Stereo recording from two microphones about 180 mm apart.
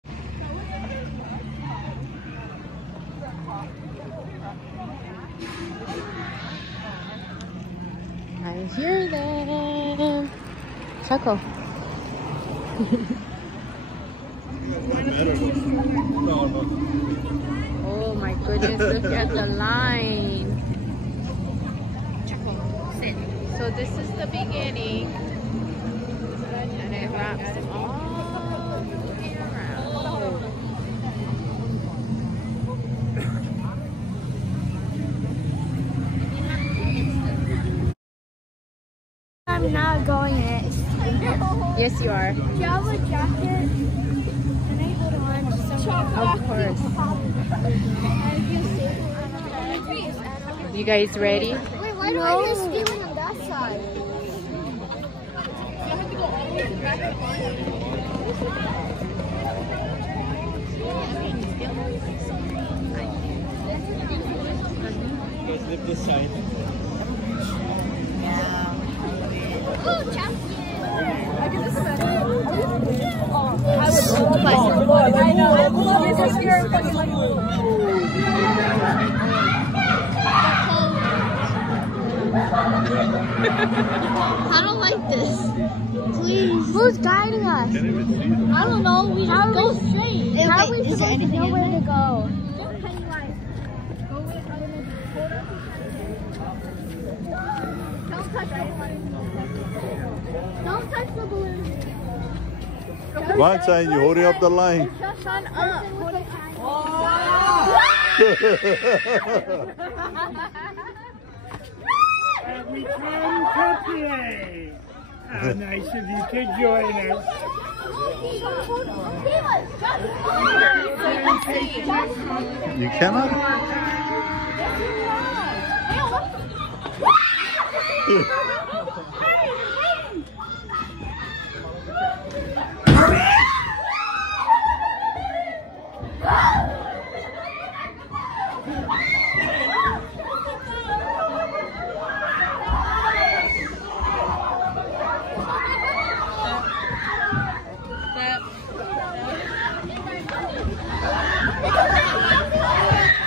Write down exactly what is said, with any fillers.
I hear them. Chaco. Oh my goodness, look at the line. Chaco, sit. So this is the beginning. And it wraps all the way around. I'm not going it. Yes, you are. Do you have a jacket? Can I hold on? Of course. You guys ready? Wait, why do no. I hear Steven on that side? Let's lift this side. Oh, champion! I can just set it. Oh, I would love it. I know. I love it. Just here. I don't like this. Please. Who's guiding us? I don't know. We just go straight. Okay, how are we supposed to know where to go? Pennywise. Go with Don't touch it. Don't touch the balloon. Come on, Shine, you're holding up the line. Just on up. Oh. And we come to play. How nice of you to join us. You cannot?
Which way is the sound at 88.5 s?
25° left (ahead or behind).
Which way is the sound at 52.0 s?
20° left (ahead or behind).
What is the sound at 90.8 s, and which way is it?
Speech, 40° left (ahead or behind).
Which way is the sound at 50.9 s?
10° left (ahead or behind).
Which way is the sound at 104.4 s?
50° right (ahead or behind).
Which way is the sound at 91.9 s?
20° left (ahead or behind).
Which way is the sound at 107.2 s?
45° right (ahead or behind).